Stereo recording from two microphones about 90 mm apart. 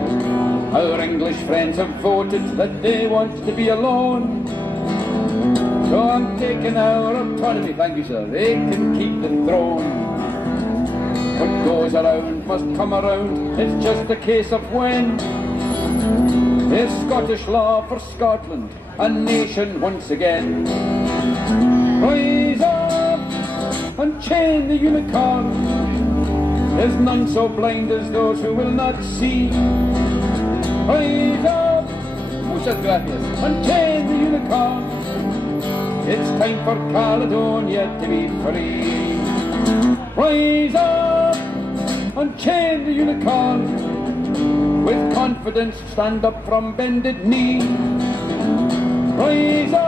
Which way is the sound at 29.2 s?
20° left (ahead or behind).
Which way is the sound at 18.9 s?
20° left (ahead or behind).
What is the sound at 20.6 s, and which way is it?
Music, 15° left (ahead or behind).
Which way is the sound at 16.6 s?
15° left (ahead or behind).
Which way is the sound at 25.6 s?
15° left (ahead or behind).